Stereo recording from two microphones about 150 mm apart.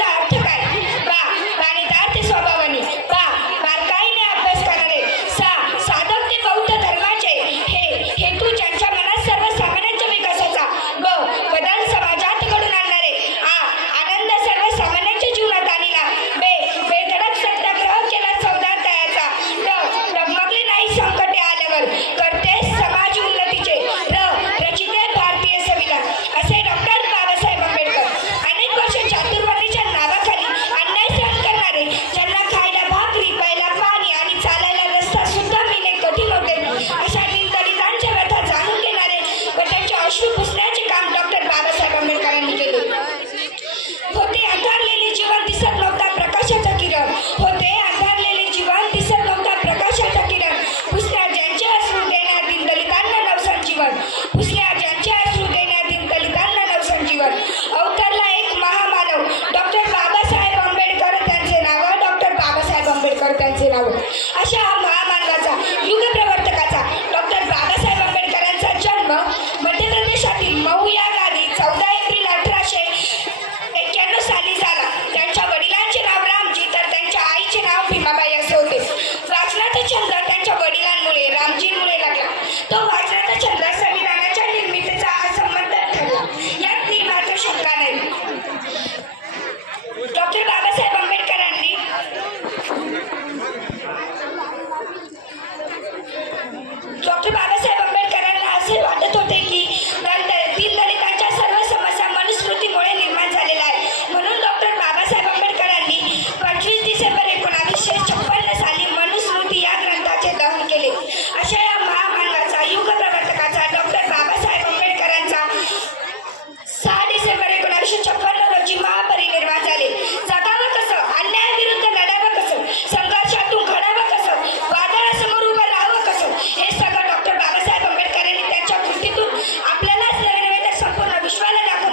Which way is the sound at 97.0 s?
55° left (ahead or behind).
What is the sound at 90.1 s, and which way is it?
Music, 50° left (ahead or behind).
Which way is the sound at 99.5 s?
50° left (ahead or behind).